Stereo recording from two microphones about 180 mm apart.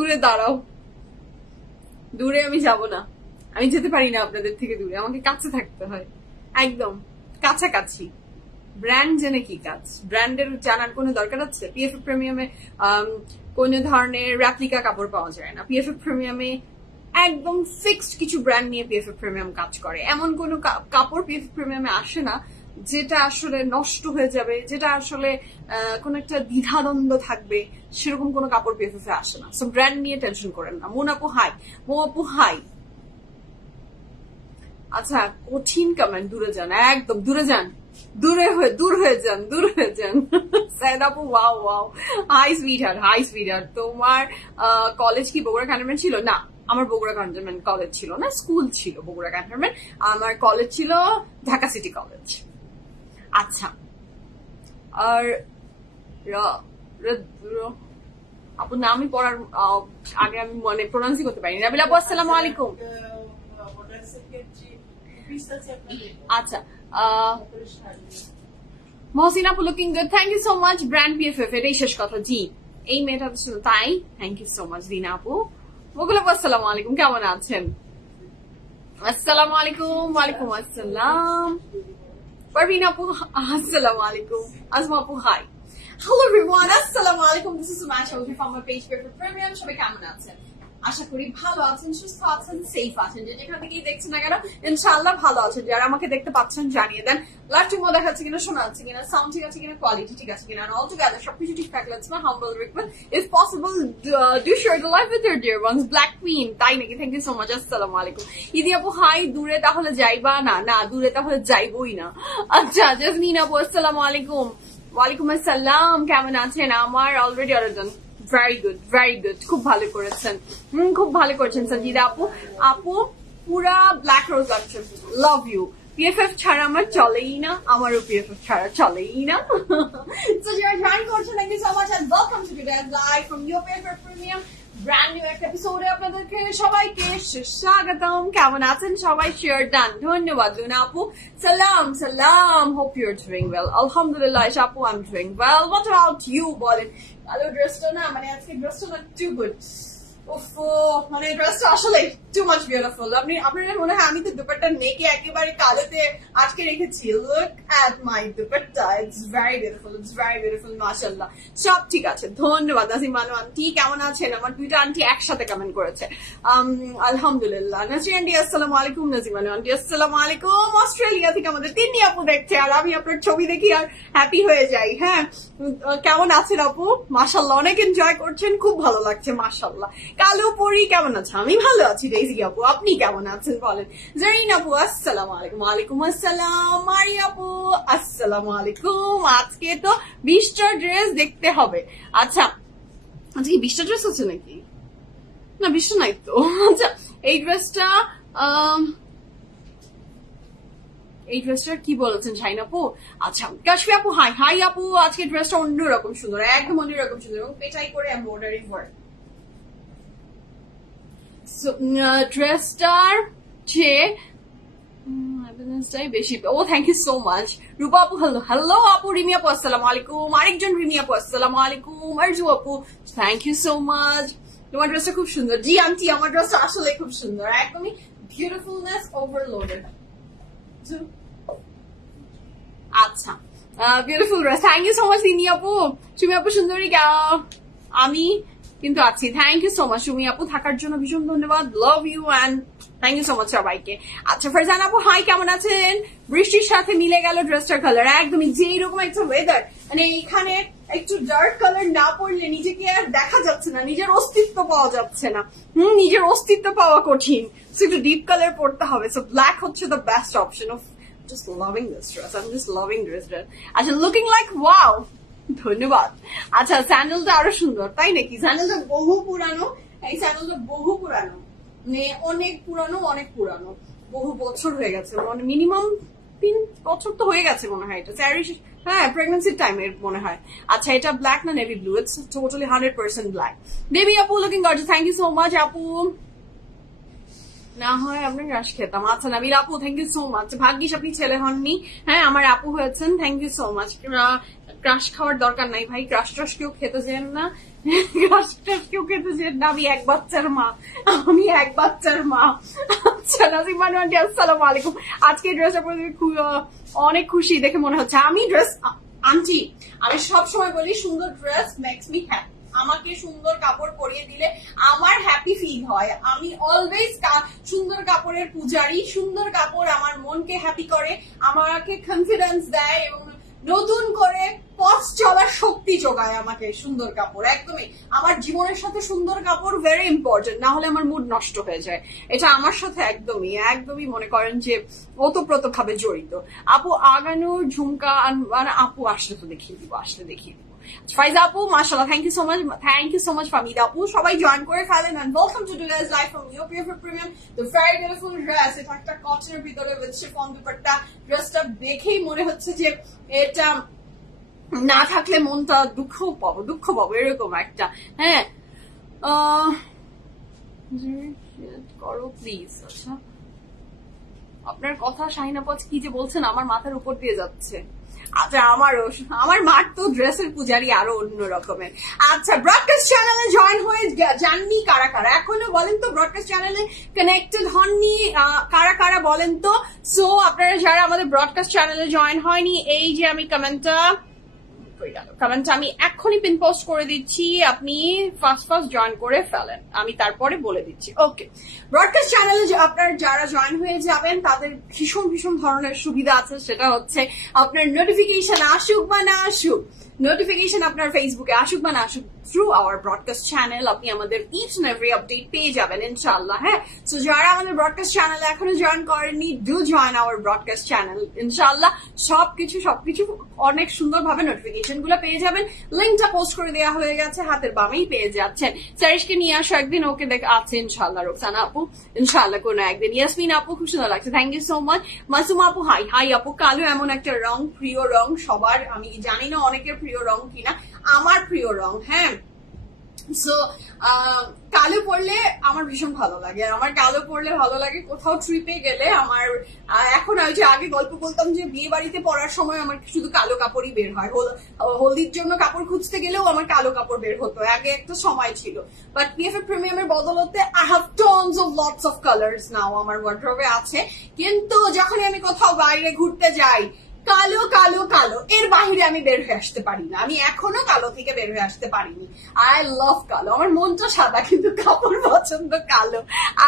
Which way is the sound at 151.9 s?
20° right (ahead or behind).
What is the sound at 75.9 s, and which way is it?
A woman's voice, 10° right (ahead or behind).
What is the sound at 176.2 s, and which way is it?
A woman's voice, 15° right (ahead or behind).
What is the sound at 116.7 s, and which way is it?
A woman's voice, 10° right (ahead or behind).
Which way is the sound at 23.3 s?
10° right (ahead or behind).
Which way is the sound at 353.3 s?
15° right (ahead or behind).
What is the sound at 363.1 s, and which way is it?
A woman's voice, 15° right (ahead or behind).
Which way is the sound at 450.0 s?
15° right (ahead or behind).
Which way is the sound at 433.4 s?
15° right (ahead or behind).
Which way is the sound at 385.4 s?
10° right (ahead or behind).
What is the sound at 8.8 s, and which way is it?
A woman's voice, 10° right (ahead or behind).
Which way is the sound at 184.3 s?
15° right (ahead or behind).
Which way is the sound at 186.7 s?
15° right (ahead or behind).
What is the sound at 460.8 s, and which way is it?
Speech, 15° right (ahead or behind).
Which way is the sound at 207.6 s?
15° right (ahead or behind).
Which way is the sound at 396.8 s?
10° right (ahead or behind).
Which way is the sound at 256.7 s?
10° right (ahead or behind).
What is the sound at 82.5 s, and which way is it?
A woman's voice, 10° right (ahead or behind).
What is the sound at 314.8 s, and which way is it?
A woman's voice, 20° right (ahead or behind).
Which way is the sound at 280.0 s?
10° right (ahead or behind).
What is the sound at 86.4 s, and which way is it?
A woman's voice, 15° right (ahead or behind).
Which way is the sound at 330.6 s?
15° right (ahead or behind).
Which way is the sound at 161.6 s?
10° right (ahead or behind).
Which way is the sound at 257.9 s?
10° right (ahead or behind).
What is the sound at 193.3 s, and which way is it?
A woman's voice, centre (ahead or behind).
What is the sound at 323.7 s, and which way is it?
A woman's voice, 15° right (ahead or behind).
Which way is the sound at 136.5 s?
15° right (ahead or behind).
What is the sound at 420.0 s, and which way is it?
A woman's voice, 10° right (ahead or behind).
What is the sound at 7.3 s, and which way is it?
A woman's voice, 10° right (ahead or behind).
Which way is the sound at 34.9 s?
10° right (ahead or behind).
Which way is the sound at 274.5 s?
15° right (ahead or behind).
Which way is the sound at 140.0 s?
10° right (ahead or behind).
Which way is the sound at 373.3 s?
15° right (ahead or behind).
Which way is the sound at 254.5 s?
15° right (ahead or behind).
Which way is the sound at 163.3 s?
15° right (ahead or behind).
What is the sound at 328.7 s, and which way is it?
A woman's voice, 20° right (ahead or behind).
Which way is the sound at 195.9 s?
10° right (ahead or behind).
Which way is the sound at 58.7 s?
10° right (ahead or behind).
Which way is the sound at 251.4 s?
20° right (ahead or behind).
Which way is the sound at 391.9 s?
15° right (ahead or behind).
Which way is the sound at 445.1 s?
15° right (ahead or behind).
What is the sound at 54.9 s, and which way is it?
A woman's voice, 10° right (ahead or behind).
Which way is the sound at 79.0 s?
10° right (ahead or behind).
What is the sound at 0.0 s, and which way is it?
A woman's voice, 10° right (ahead or behind).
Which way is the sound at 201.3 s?
10° right (ahead or behind).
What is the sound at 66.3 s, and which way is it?
A woman's voice, 10° right (ahead or behind).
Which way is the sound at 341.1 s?
10° right (ahead or behind).